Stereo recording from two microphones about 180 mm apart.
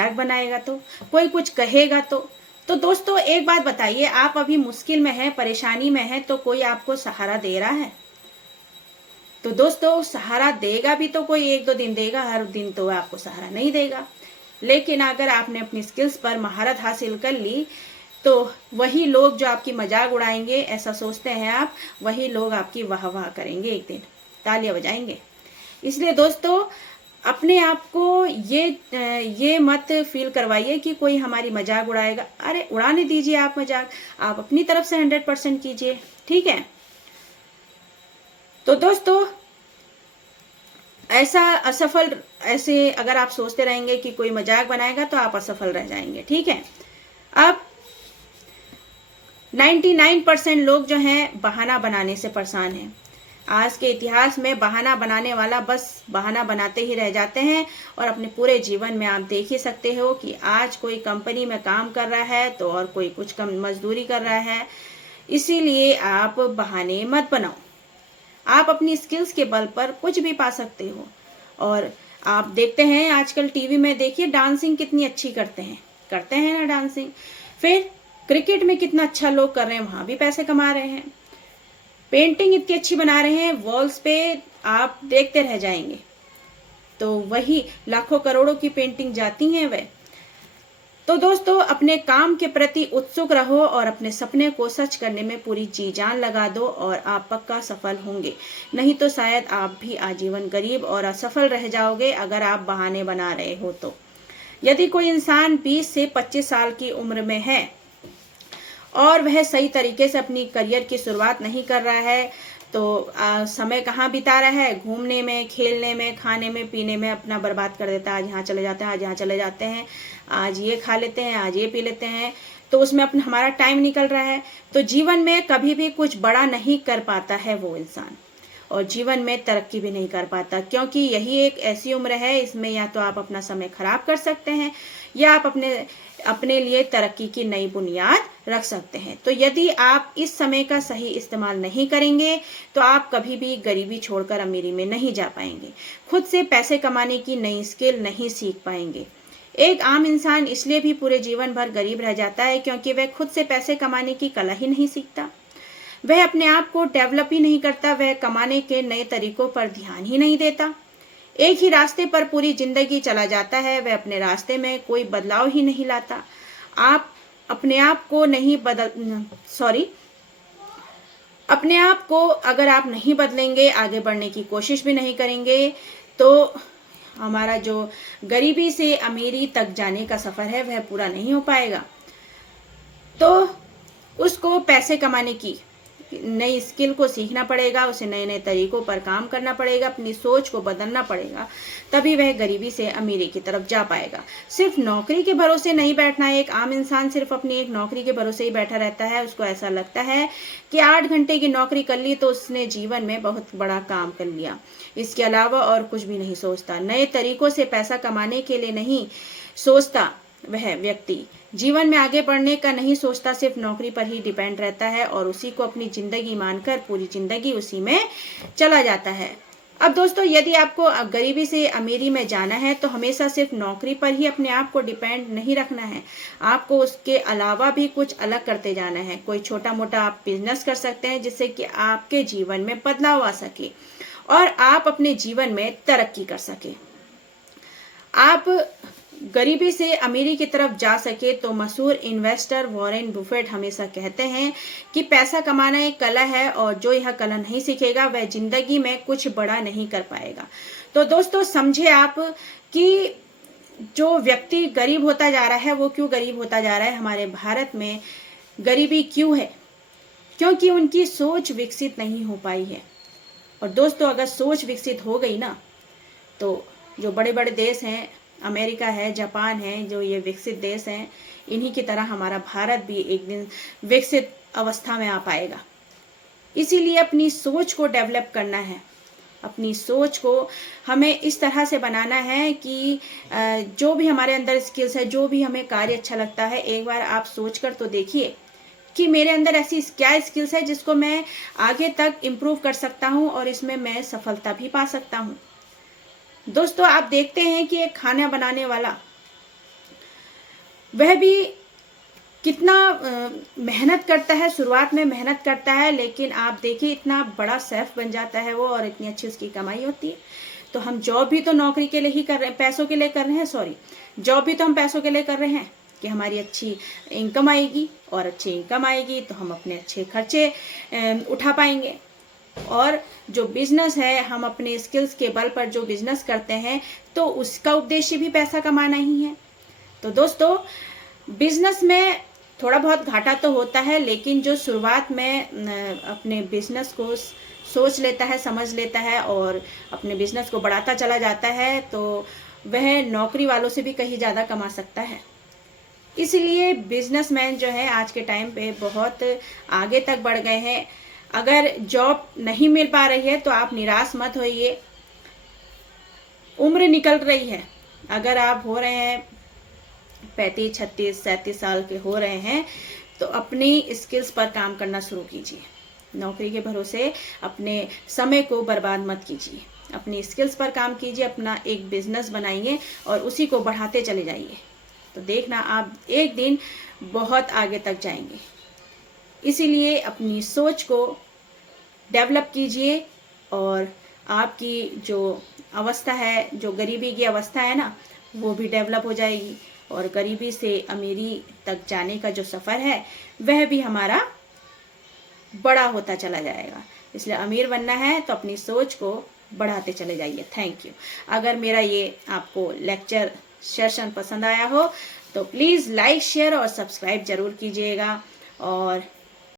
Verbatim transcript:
मजाक बनाएगा तो, कोई कुछ कहेगा तो तो दोस्तों एक बात बताइए, आप अभी मुश्किल में हैं, परेशानी में हैं, तो कोई आपको सहारा दे रहा है? तो दोस्तों सहारा देगा भी तो कोई एक दो दिन देगा, हर दिन तो आपको सहारा नहीं देगा। लेकिन अगर आपने अपनी स्किल्स पर महारत हासिल कर ली तो वही लोग जो आपकी मजाक उड़ाएंगे, ऐसा सोचते हैं आप, वही लोग आपकी वाह वाह करेंगे, एक दिन तालियां बजाएंगे। इसलिए दोस्तों अपने आप को ये ये मत फील करवाइए कि कोई हमारी मजाक उड़ाएगा। अरे उड़ाने दीजिए आप मजाक, आप अपनी तरफ से हंड्रेड परसेंट कीजिए, ठीक है। तो दोस्तों ऐसा असफल, ऐसे अगर आप सोचते रहेंगे कि कोई मजाक बनाएगा तो आप असफल रह जाएंगे, ठीक है। अब निन्यानवे परसेंट लोग जो हैं बहाना बनाने से परेशान हैं। आज के इतिहास में बहाना बनाने वाला बस बहाना बनाते ही रह जाते हैं। और अपने पूरे जीवन में आप देख ही सकते हो कि आज कोई कंपनी में काम कर रहा है तो और कोई कुछ कम मजदूरी कर रहा है। इसीलिए आप बहाने मत बनाओ, आप अपनी स्किल्स के बल पर कुछ भी पा सकते हो। और आप देखते हैं आजकल टीवी में, देखिए डांसिंग कितनी अच्छी करते हैं करते हैं ना डांसिंग। फिर क्रिकेट में कितना अच्छा लोग कर रहे हैं, वहां भी पैसे कमा रहे हैं। पेंटिंग इतनी अच्छी बना रहे हैं, वॉल्स पे आप देखते रह जाएंगे। तो वही लाखों करोड़ों की पेंटिंग जाती हैं वह। तो दोस्तों अपने काम के प्रति उत्सुक रहो और अपने सपने को सच करने में पूरी जी जान लगा दो और आप पक्का सफल होंगे। नहीं तो शायद आप भी आजीवन गरीब और असफल रह जाओगे अगर आप बहाने बना रहे हो तो। यदि कोई इंसान बीस से पच्चीस साल की उम्र में है और वह सही तरीके से अपनी करियर की शुरुआत नहीं कर रहा है तो आ, समय कहाँ बिता रहा है? घूमने में, खेलने में, खाने में, पीने में अपना बर्बाद कर देता है। आज यहाँ चले जाते हैं, आज यहाँ चले जाते हैं, आज ये खा लेते हैं, आज ये पी लेते हैं, तो उसमें अपना हमारा टाइम निकल रहा है। तो जीवन में कभी भी कुछ बड़ा नहीं कर पाता है वो इंसान, और जीवन में तरक्की भी नहीं कर पाता, क्योंकि यही एक ऐसी उम्र है, इसमें या तो आप अपना समय खराब कर सकते हैं या आप अपने अपने लिए तरक्की की नई बुनियाद रख सकते हैं। तो यदि आप इस समय का सही इस्तेमाल नहीं करेंगे तो आप कभी भी गरीबी छोड़कर अमीरी में नहीं जा पाएंगे, खुद से पैसे कमाने की नई स्किल नहीं सीख पाएंगे। एक आम इंसान इसलिए भी पूरे जीवन भर गरीब रह जाता है क्योंकि वह खुद से पैसे कमाने की कला ही नहीं सीखता, वह अपने आप को डेवलप ही नहीं करता, वह कमाने के नए तरीकों पर ध्यान ही नहीं देता, एक ही रास्ते पर पूरी जिंदगी चला जाता है, वह अपने रास्ते में कोई बदलाव ही नहीं लाता। आप अपने आप को नहीं बदल सॉरी अपने आप को अगर आप नहीं बदलेंगे, आगे बढ़ने की कोशिश भी नहीं करेंगे, तो हमारा जो गरीबी से अमीरी तक जाने का सफर है वह पूरा नहीं हो पाएगा। तो उसको पैसे कमाने की नई स्किल को सीखना पड़ेगा, उसे नए नए तरीकों पर काम करना पड़ेगा, अपनी सोच को बदलना पड़ेगा, तभी वह गरीबी से अमीरी की तरफ जा पाएगा। सिर्फ नौकरी के भरोसे नहीं बैठना है। एक आम इंसान सिर्फ अपनी एक नौकरी के भरोसे ही बैठा रहता है। उसको ऐसा लगता है कि आठ घंटे की नौकरी कर ली तो उसने जीवन में बहुत बड़ा काम कर लिया, इसके अलावा और कुछ भी नहीं सोचता। नए तरीकों से पैसा कमाने के लिए नहीं सोचता वह व्यक्ति, जीवन में आगे बढ़ने का नहीं सोचता, सिर्फ नौकरी पर ही डिपेंड रहता है और उसी को अपनी जिंदगी मानकर पूरी जिंदगी उसी में चला जाता है। अब दोस्तों, यदि आपको गरीबी से अमीरी में जाना है तो हमेशा सिर्फ नौकरी पर ही अपने आप को डिपेंड नहीं रखना है। आपको उसके अलावा भी कुछ अलग करते जाना है। कोई छोटा मोटा आप बिजनेस कर सकते हैं जिससे कि आपके जीवन में बदलाव आ सके और आप अपने जीवन में तरक्की कर सके। आप गरीबी से अमीरी की तरफ जा सके तो मशहूर इन्वेस्टर वॉरेन बुफेट हमेशा कहते हैं कि पैसा कमाना एक कला है और जो यह कला नहीं सीखेगा वह जिंदगी में कुछ बड़ा नहीं कर पाएगा। तो दोस्तों, समझे आप कि जो व्यक्ति गरीब होता जा रहा है वो क्यों गरीब होता जा रहा है। हमारे भारत में गरीबी क्यों है? क्योंकि उनकी सोच विकसित नहीं हो पाई है। और दोस्तों, अगर सोच विकसित हो गई ना तो जो बड़े बड़े देश हैं, अमेरिका है, जापान है, जो ये विकसित देश हैं, इन्हीं की तरह हमारा भारत भी एक दिन विकसित अवस्था में आ पाएगा। इसीलिए अपनी सोच को डेवलप करना है। अपनी सोच को हमें इस तरह से बनाना है कि जो भी हमारे अंदर स्किल्स है, जो भी हमें कार्य अच्छा लगता है, एक बार आप सोच कर तो देखिए कि मेरे अंदर ऐसी क्या स्किल्स है जिसको मैं आगे तक इम्प्रूव कर सकता हूँ और इसमें मैं सफलता भी पा सकता हूँ। दोस्तों, आप देखते हैं कि एक खाना बनाने वाला, वह भी कितना मेहनत करता है, शुरुआत में मेहनत करता है, लेकिन आप देखिए इतना बड़ा शेफ बन जाता है वो और इतनी अच्छी उसकी कमाई होती है। तो हम जॉब भी तो नौकरी के लिए ही कर रहे हैं, पैसों के लिए कर रहे हैं, सॉरी जॉब भी तो हम पैसों के लिए कर रहे हैं कि हमारी अच्छी इनकम आएगी और अच्छी इनकम आएगी तो हम अपने अच्छे खर्चे उठा पाएंगे। और जो बिजनेस है, हम अपने स्किल्स के बल पर जो बिजनेस करते हैं तो उसका उद्देश्य भी पैसा कमाना ही है। तो दोस्तों, बिजनेस में थोड़ा बहुत घाटा तो होता है, लेकिन जो शुरुआत में अपने बिजनेस को सोच लेता है, समझ लेता है और अपने बिजनेस को बढ़ाता चला जाता है तो वह नौकरी वालों से भी कहीं ज़्यादा कमा सकता है। इसलिए बिजनेसमैन जो है आज के टाइम पे बहुत आगे तक बढ़ गए हैं। अगर जॉब नहीं मिल पा रही है तो आप निराश मत होइए। उम्र निकल रही है, अगर आप हो रहे हैं पैंतीस छत्तीस सैंतीस साल के हो रहे हैं तो अपनी स्किल्स पर काम करना शुरू कीजिए। नौकरी के भरोसे अपने समय को बर्बाद मत कीजिए। अपनी स्किल्स पर काम कीजिए, अपना एक बिजनेस बनाइए और उसी को बढ़ाते चले जाइए। तो देखना आप एक दिन बहुत आगे तक जाएंगे। इसीलिए अपनी सोच को डेवलप कीजिए और आपकी जो अवस्था है, जो गरीबी की अवस्था है ना, वो भी डेवलप हो जाएगी और गरीबी से अमीरी तक जाने का जो सफ़र है वह भी हमारा बड़ा होता चला जाएगा। इसलिए अमीर बनना है तो अपनी सोच को बढ़ाते चले जाइए। Thank you. अगर मेरा ये आपको लेक्चर सेशन पसंद आया हो तो प्लीज़ लाइक, शेयर और सब्सक्राइब जरूर कीजिएगा। और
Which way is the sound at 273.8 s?
15° right (ahead or behind).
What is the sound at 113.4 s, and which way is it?
A woman's voice, 20° right (ahead or behind).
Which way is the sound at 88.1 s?
20° right (ahead or behind).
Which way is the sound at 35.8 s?
50° right (ahead or behind).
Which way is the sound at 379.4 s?
15° right (ahead or behind).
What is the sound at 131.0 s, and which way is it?
A woman's voice, 50° right (ahead or behind).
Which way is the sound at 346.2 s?
15° right (ahead or behind).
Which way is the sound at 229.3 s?
15° right (ahead or behind).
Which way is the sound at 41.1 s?
15° right (ahead or behind).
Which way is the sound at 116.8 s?
15° right (ahead or behind).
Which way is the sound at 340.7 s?
15° right (ahead or behind).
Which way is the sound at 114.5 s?
15° right (ahead or behind).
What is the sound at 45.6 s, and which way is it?
Speech, 15° right (ahead or behind).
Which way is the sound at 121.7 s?
55° right (ahead or behind).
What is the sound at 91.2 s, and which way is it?
A woman's voice, 15° right (ahead or behind).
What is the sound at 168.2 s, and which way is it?
Speech, 10° right (ahead or behind).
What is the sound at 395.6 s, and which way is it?
A woman's voice, 20° right (ahead or behind).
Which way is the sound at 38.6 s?
15° right (ahead or behind).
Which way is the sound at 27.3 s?
15° right (ahead or behind).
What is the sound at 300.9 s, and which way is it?
A woman's voice, 15° right (ahead or behind).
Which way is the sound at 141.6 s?
50° right (ahead or behind).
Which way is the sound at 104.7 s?
50° right (ahead or behind).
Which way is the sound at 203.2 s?
10° right (ahead or behind).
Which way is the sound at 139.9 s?
15° right (ahead or behind).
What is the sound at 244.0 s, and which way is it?
Speech, 20° right (ahead or behind).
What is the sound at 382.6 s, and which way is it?
Speech, 15° right (ahead or behind).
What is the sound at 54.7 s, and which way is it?
Speech, 50° right (ahead or behind).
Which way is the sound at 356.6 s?
15° right (ahead or behind).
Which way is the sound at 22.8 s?
15° right (ahead or behind).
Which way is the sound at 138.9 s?
55° right (ahead or behind).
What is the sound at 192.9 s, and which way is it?
Speech, 15° right (ahead or behind).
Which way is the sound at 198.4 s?
55° right (ahead or behind).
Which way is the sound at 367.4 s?
15° right (ahead or behind).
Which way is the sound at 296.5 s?
15° right (ahead or behind).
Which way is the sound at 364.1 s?
15° right (ahead or behind).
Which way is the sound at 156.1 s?
15° right (ahead or behind).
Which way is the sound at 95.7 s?
15° right (ahead or behind).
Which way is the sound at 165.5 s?
15° right (ahead or behind).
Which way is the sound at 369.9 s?
20° right (ahead or behind).